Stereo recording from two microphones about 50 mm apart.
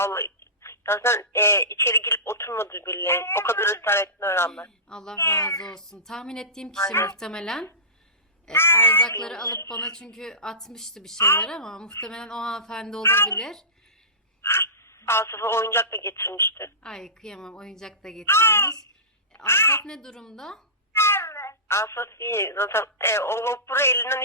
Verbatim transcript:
Vallahi zaten e, içeri girip oturmadı bile. O kadar ısrar etmeye rağmen. Allah razı olsun. Tahmin ettiğim kişi Aynen. muhtemelen. E, erzakları alıp bana çünkü atmıştı bir şeyler ama muhtemelen o hanımefendi olabilir. Asaf'a oyuncak da getirmişti. Ay kıyamam, oyuncak da getirmiş. Asaf ne durumda? Asaf iyi. Zaten e, o vapuru elinden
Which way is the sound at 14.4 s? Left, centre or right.
Left.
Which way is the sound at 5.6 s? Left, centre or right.
Centre.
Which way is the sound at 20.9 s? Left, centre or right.
Left.